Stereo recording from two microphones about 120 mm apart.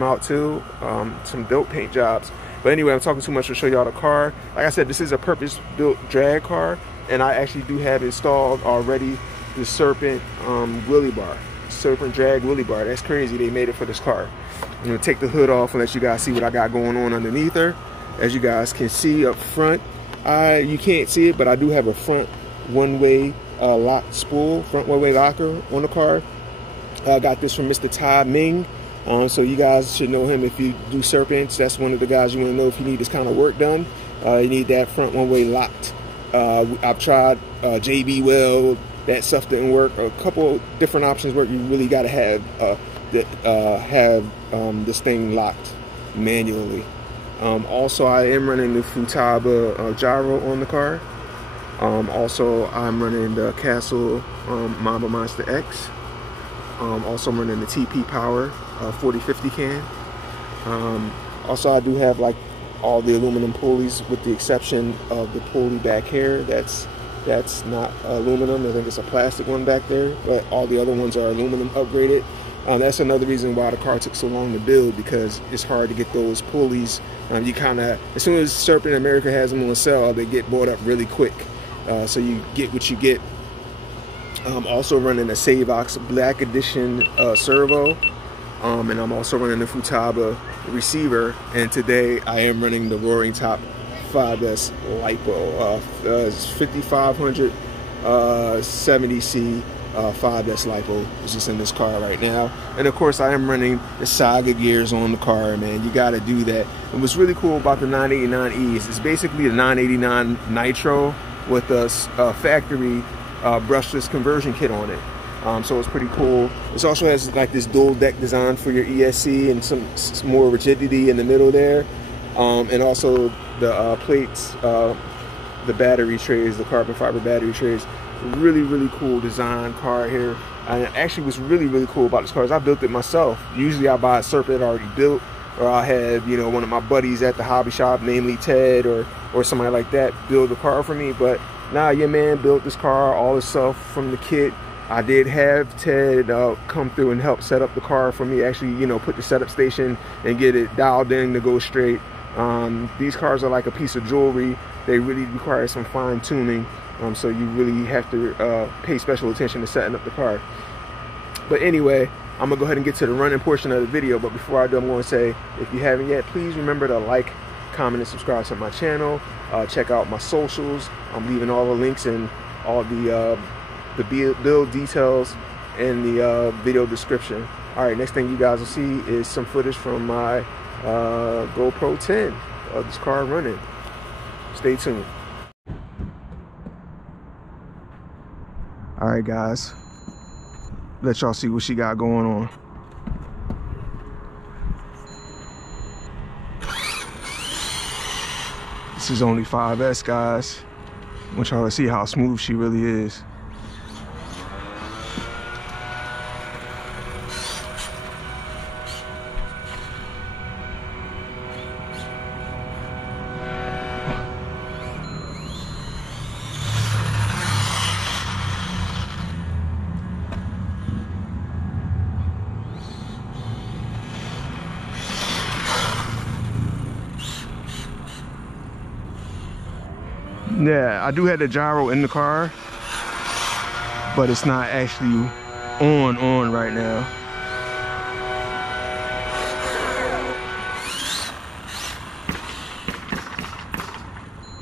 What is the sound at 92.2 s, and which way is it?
Speech, 90° right.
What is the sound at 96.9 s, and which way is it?
Speech, 45° right (ahead or behind).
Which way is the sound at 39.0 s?
70° right (ahead or behind).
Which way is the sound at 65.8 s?
70° right (ahead or behind).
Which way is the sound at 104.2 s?
45° right (ahead or behind).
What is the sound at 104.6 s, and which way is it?
Speech, 65° right (ahead or behind).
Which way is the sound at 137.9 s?
Centre (ahead or behind).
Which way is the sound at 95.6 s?
45° right (ahead or behind).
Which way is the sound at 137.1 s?
15° right (ahead or behind).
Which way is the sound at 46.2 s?
90° right.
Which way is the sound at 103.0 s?
10° right (ahead or behind).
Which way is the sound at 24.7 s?
55° right (ahead or behind).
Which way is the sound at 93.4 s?
50° right (ahead or behind).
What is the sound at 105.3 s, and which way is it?
Speech, 35° right (ahead or behind).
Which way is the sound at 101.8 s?
65° right (ahead or behind).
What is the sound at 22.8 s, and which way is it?
Speech, 60° right (ahead or behind).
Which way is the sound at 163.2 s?
10° left (ahead or behind).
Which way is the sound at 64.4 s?
90° right.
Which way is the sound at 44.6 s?
75° right (ahead or behind).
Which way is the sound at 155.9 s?
5° right (ahead or behind).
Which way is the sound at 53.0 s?
25° right (ahead or behind).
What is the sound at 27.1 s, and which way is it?
Speech, 70° right (ahead or behind).